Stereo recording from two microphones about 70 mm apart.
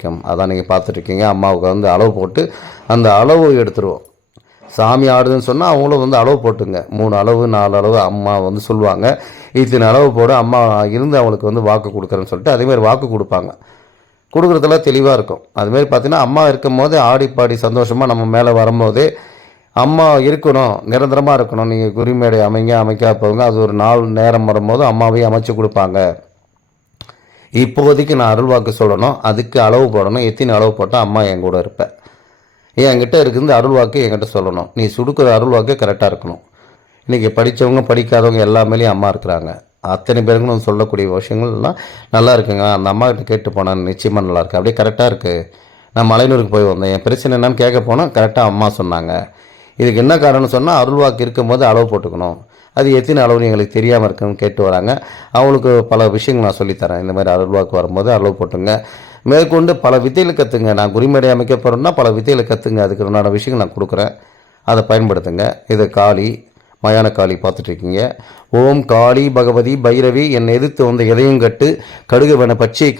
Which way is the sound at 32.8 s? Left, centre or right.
Left.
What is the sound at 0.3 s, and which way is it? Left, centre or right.
A man's voice, left.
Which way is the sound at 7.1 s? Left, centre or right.
Left.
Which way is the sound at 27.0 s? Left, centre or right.
Left.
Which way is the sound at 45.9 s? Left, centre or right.
Left.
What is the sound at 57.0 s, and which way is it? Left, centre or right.
Speech, left.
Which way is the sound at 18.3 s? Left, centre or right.
Left.